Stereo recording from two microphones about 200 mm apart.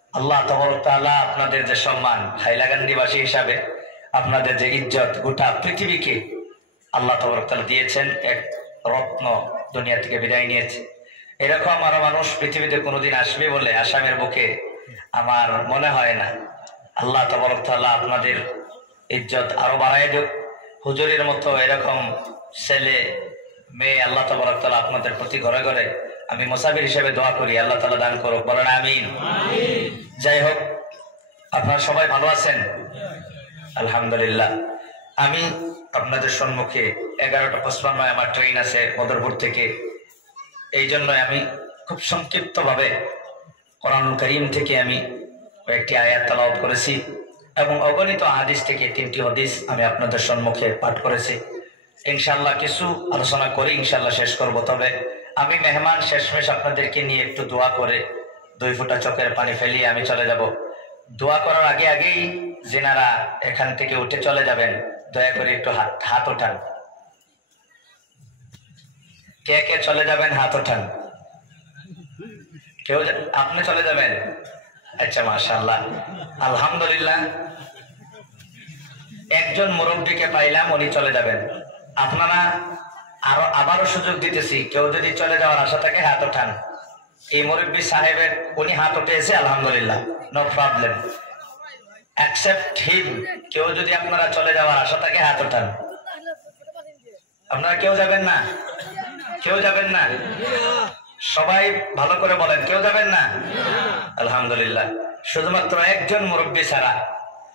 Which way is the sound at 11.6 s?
30° left (ahead or behind).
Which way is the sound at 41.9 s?
25° left (ahead or behind).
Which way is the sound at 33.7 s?
30° left (ahead or behind).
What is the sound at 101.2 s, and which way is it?
A man's voice, 30° left (ahead or behind).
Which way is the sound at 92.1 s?
30° left (ahead or behind).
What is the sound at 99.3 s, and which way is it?
A man's voice, 30° left (ahead or behind).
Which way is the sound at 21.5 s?
30° left (ahead or behind).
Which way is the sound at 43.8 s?
30° left (ahead or behind).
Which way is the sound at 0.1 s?
30° left (ahead or behind).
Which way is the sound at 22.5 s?
30° left (ahead or behind).